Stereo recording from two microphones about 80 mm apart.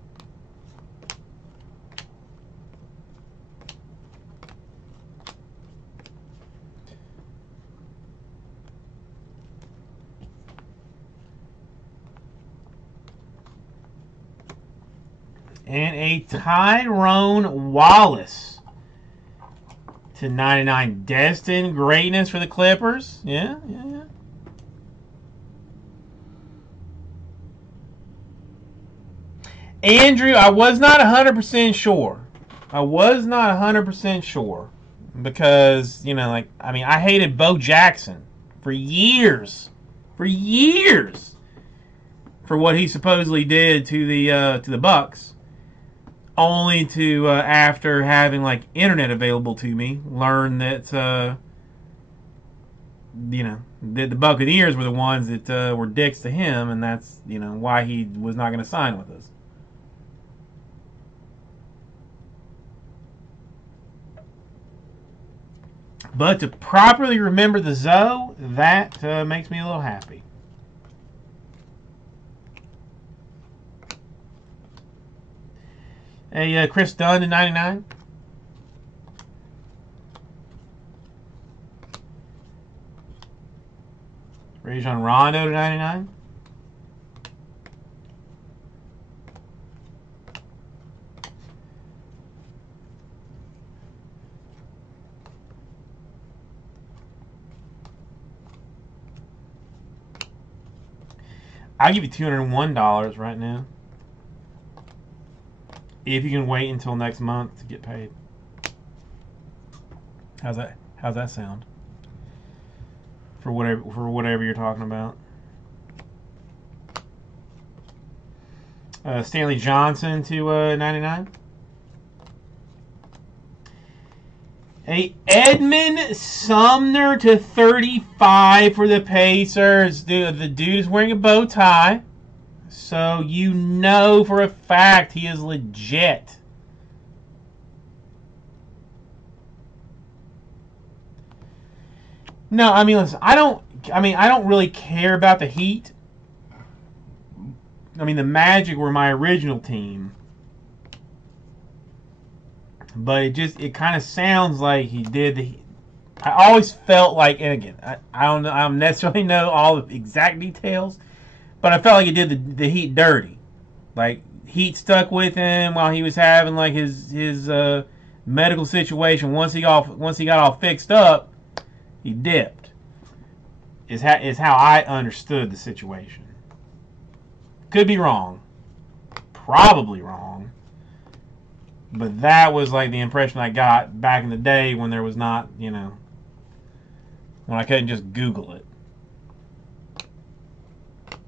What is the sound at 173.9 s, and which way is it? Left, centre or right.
Speech, centre.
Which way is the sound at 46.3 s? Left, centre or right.
Centre.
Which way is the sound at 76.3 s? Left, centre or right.
Centre.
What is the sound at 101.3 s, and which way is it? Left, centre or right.
Speech, centre.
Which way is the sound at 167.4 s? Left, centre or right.
Left.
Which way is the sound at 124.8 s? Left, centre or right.
Centre.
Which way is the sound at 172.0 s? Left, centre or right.
Left.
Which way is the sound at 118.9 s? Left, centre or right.
Centre.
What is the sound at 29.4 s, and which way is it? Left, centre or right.
Speech, centre.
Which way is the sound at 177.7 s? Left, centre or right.
Centre.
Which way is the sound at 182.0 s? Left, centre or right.
Centre.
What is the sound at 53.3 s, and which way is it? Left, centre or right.
Speech, left.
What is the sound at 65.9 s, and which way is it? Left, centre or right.
Speech, left.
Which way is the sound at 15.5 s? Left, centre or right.
Centre.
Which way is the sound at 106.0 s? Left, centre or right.
Centre.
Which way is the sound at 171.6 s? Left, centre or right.
Centre.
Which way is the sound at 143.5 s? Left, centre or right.
Centre.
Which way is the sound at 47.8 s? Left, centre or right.
Centre.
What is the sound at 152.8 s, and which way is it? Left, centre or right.
A man's voice, centre.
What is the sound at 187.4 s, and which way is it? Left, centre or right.
A man's voice, centre.